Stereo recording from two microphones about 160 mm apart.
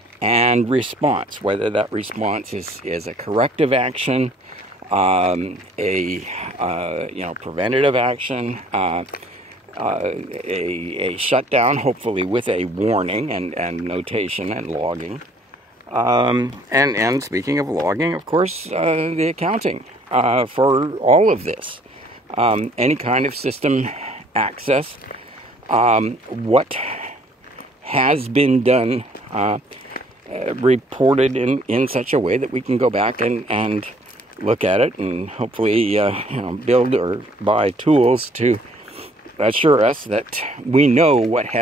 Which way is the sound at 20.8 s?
40° right (ahead or behind).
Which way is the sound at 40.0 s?
45° right (ahead or behind).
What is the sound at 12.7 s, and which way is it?
Speech, 40° right (ahead or behind).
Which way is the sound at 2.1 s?
45° right (ahead or behind).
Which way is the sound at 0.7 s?
35° right (ahead or behind).